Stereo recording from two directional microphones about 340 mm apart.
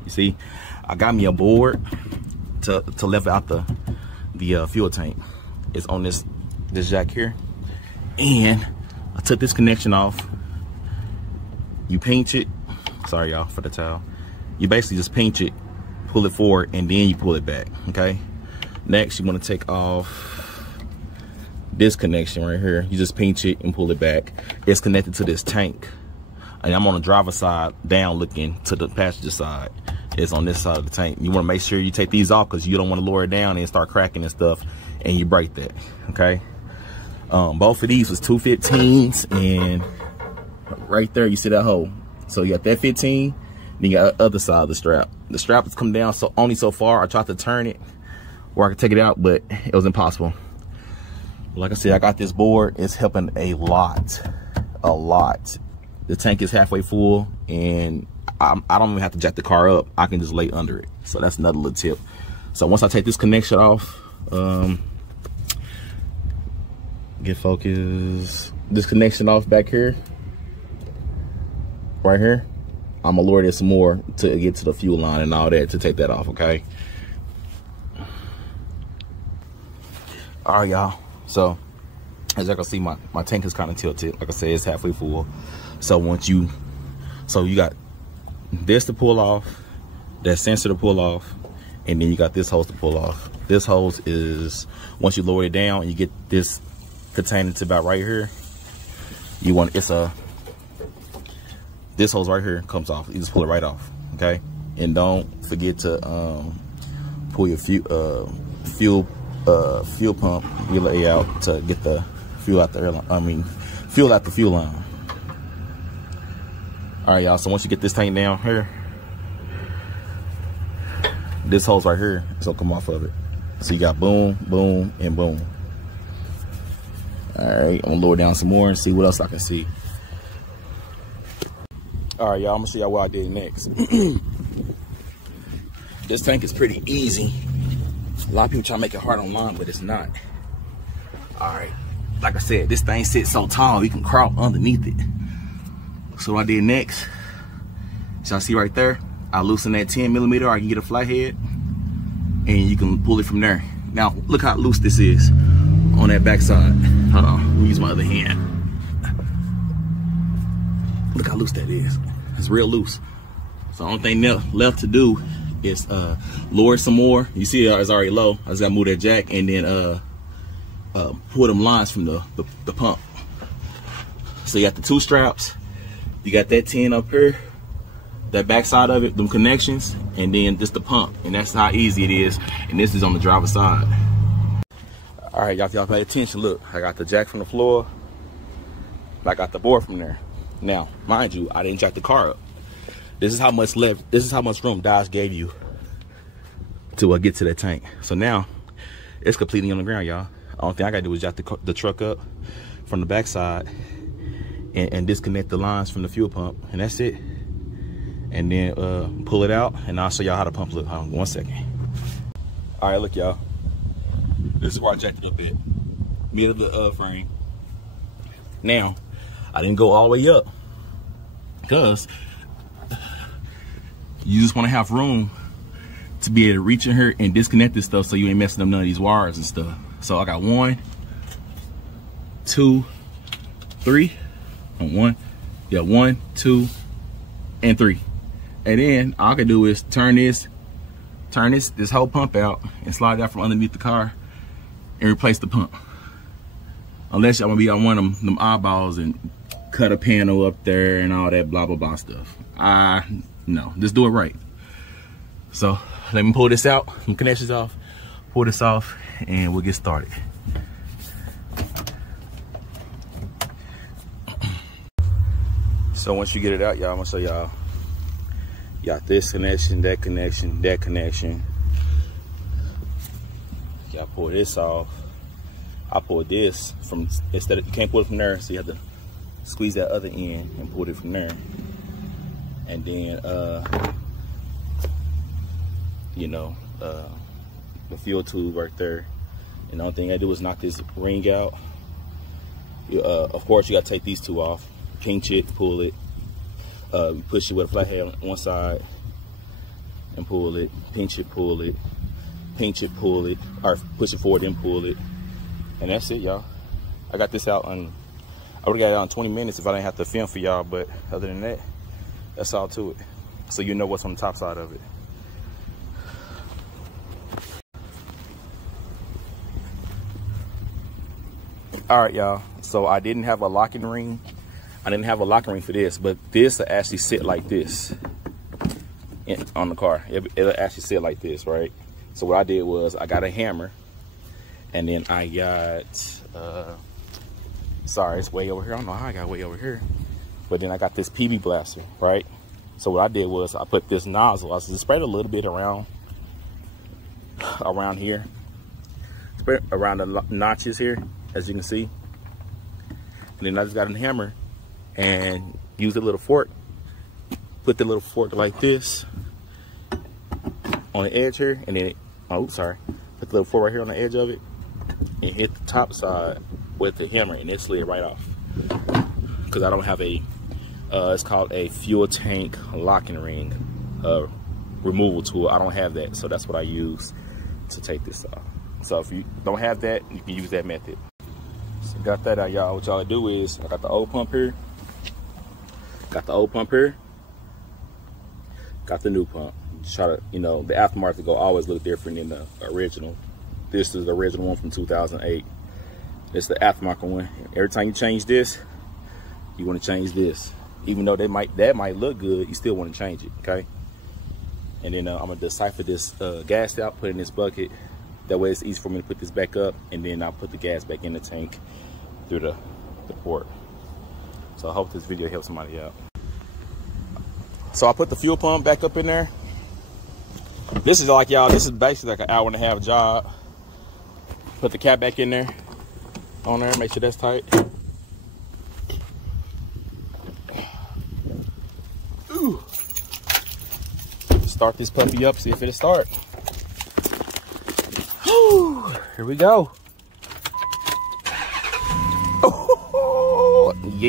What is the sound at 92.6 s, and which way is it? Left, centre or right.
Speech, left.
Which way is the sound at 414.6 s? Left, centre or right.
Centre.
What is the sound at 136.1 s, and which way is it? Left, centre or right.
Speech, left.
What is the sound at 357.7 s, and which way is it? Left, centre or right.
Speech, centre.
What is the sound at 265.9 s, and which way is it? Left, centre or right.
Speech, centre.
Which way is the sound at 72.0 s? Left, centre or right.
Centre.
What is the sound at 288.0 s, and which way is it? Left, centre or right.
Speech, centre.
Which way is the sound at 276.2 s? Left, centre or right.
Centre.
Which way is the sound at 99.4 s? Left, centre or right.
Centre.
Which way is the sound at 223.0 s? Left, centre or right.
Left.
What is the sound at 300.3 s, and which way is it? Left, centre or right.
Speech, left.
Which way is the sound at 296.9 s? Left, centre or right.
Centre.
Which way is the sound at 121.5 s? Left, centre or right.
Centre.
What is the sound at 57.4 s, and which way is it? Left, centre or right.
Speech, centre.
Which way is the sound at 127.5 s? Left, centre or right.
Centre.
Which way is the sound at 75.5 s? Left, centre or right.
Centre.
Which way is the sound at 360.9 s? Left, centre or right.
Centre.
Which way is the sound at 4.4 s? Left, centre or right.
Centre.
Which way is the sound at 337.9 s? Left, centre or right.
Centre.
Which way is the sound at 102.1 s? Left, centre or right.
Centre.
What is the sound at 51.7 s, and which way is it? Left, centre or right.
Speech, centre.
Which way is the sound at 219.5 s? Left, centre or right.
Centre.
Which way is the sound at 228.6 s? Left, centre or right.
Left.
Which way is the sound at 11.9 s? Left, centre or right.
Centre.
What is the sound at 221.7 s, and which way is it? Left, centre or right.
Speech, left.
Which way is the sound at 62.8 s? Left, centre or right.
Centre.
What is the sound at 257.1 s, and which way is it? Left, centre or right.
Speech, centre.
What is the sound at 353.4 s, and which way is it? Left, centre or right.
Speech, centre.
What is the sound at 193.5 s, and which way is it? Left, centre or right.
Speech, left.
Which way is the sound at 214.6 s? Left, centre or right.
Centre.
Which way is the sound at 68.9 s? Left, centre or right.
Centre.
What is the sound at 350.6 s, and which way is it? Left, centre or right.
Speech, centre.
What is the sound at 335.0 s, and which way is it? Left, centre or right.
Speech, left.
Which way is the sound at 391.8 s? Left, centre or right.
Centre.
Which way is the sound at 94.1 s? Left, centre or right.
Centre.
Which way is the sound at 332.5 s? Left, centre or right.
Centre.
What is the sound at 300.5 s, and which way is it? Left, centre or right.
Speech, centre.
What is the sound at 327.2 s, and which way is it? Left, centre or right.
Speech, centre.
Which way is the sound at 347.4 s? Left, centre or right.
Centre.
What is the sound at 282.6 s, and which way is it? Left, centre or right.
Speech, centre.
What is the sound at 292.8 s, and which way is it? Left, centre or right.
Speech, centre.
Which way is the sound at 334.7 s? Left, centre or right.
Centre.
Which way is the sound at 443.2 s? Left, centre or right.
Left.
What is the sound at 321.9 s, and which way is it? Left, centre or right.
Speech, centre.